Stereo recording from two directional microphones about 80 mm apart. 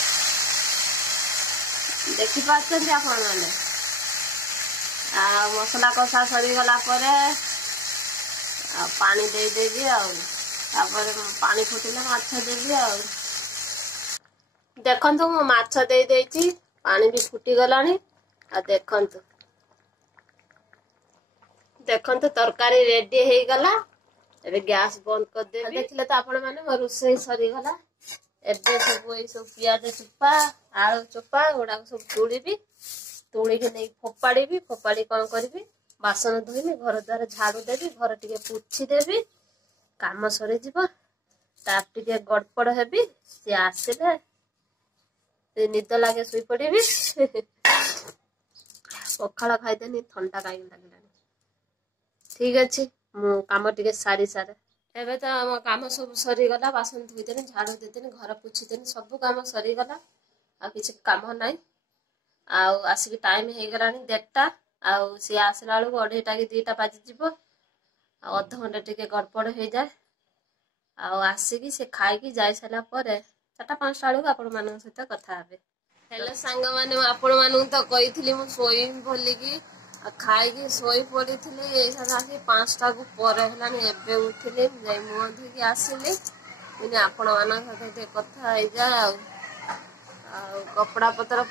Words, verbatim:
देखि पाछन आपण माने आ मसला कषा सरी गला परे आ पानी दे देबी आ तापर पानी फुटिले माछ देबी आ देखंतु मो माछ दे देची पानी भी फुटी गलानी आ देखंतु देखंतु तरकारी रेडी हे गला एबे गैस बंद कर दे देखले तो आपण माने मो रुसई सरी गला एबे सब ए सब पियाज चुपा आलू चुपा ओडा सब तुळीबी तुळी के नै फोपाडीबी फोपाडी कोन करबी बासन धोइबी घर द्वार झाड़ू देबी घर टिके पुछि देबी काम सरे जीव ताप टिके गड़पड़ हेबी से आसिले से निद लागे सुई पड़ीबी पखाला खाइदेनी ठंडा काई लागलानी ठीक अछि मु काम टिके सारी सारे एबे तो हम काम सब सरी गला बासन धोइदेनी झाड़ू देदेनी घर पुछि देनी सब काम सरी गला आ किछ काम नाही आ आसिक टाइम हे गलानी डेटा आ से आसला बेलू अढ़ेटा कि दुईटा बाजी जीव आ अध घंटा टिके गड़पड़ हो जाए आसिक से खाई जाई सारा परे चारटा पांचटा बेलू आपण मान सहित कथा हेबे हेलो सांग माने आपण मान तो कही मु सोई बोलिकी खाई सोई पड़ी थी पांचटा को पर एबे उठिले जाई मुह धोकी आसिले आपण मान सहित कथा हो जाए आ कपड़ा पतर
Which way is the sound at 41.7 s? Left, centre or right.
Centre.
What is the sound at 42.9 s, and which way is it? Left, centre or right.
A woman's voice, centre.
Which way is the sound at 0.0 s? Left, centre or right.
Right.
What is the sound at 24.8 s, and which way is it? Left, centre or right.
A woman's voice, centre.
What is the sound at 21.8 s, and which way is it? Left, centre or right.
Speech, centre.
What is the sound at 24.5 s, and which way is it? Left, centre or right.
A woman's voice, centre.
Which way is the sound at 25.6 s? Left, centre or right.
Right.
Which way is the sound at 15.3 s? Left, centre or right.
Centre.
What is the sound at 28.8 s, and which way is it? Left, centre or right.
Speech, right.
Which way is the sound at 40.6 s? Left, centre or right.
Centre.